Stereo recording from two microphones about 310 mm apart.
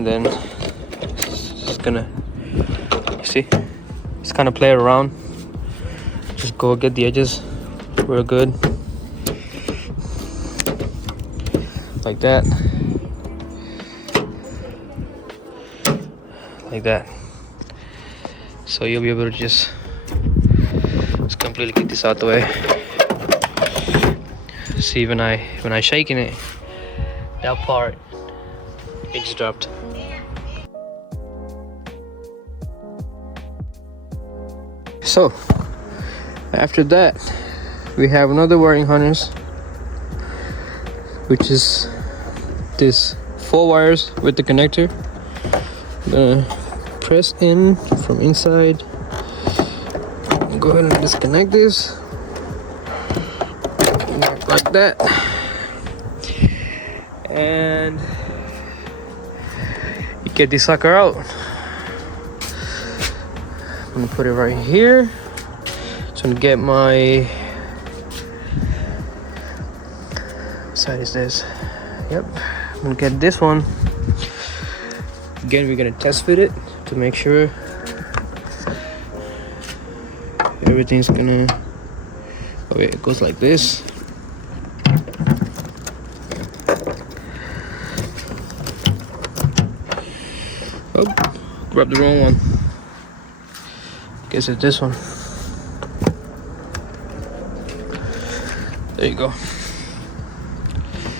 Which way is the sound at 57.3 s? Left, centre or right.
Centre.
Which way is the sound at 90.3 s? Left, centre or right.
Right.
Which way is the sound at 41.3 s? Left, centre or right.
Right.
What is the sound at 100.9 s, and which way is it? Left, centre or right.
Music, right.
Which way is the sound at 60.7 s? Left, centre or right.
Centre.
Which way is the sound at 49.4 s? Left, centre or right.
Centre.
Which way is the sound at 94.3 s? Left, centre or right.
Centre.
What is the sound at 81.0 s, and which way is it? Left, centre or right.
A man's voice, right.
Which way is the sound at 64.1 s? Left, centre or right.
Centre.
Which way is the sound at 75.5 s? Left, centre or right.
Right.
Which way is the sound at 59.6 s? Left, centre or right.
Centre.